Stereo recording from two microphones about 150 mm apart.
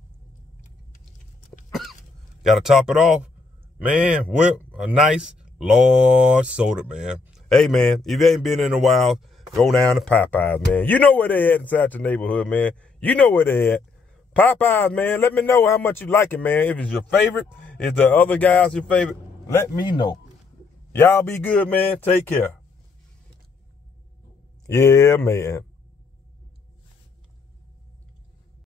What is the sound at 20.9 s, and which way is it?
A man's voice, 15° left (ahead or behind).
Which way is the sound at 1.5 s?
Centre (ahead or behind).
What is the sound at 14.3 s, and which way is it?
A man's voice, 10° left (ahead or behind).